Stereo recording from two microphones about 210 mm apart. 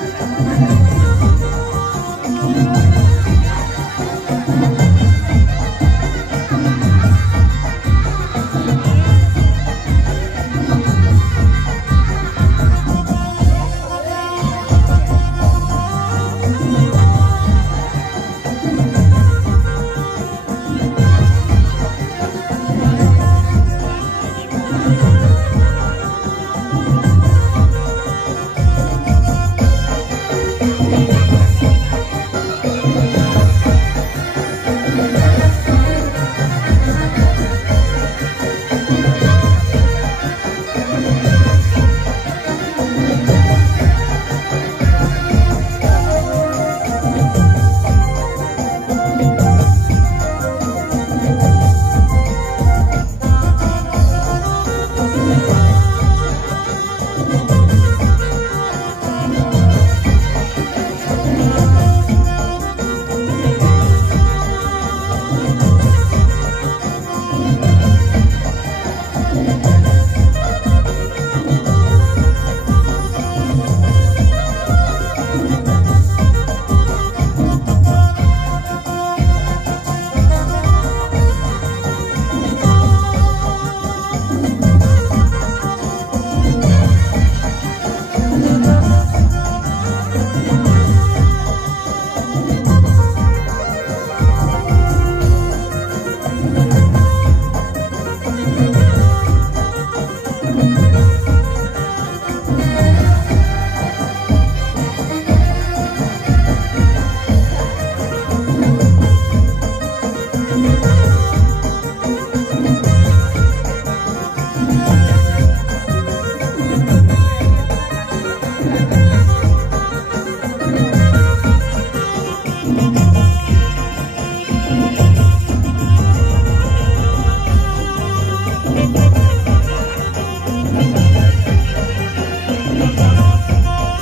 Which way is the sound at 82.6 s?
25° left (ahead or behind).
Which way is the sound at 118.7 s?
55° left (ahead or behind).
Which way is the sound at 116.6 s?
55° left (ahead or behind).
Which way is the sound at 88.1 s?
45° left (ahead or behind).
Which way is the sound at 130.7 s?
40° left (ahead or behind).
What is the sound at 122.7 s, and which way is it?
Music, 40° left (ahead or behind).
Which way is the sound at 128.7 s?
40° left (ahead or behind).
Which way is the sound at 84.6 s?
45° left (ahead or behind).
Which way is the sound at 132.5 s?
40° left (ahead or behind).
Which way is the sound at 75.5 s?
45° left (ahead or behind).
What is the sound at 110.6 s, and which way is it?
Music, 50° left (ahead or behind).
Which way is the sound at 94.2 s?
50° left (ahead or behind).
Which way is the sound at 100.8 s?
50° left (ahead or behind).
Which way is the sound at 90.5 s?
50° left (ahead or behind).